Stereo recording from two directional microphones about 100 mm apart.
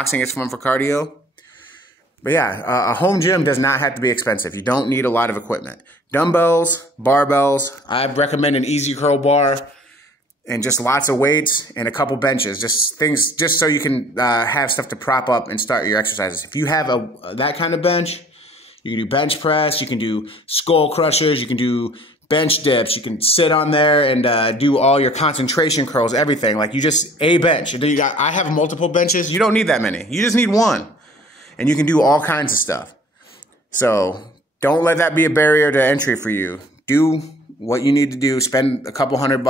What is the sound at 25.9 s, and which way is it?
A man's voice, 40° left (ahead or behind).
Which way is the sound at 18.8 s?
60° left (ahead or behind).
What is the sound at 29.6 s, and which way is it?
Speech, 5° left (ahead or behind).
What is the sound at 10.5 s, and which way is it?
Speech, 30° left (ahead or behind).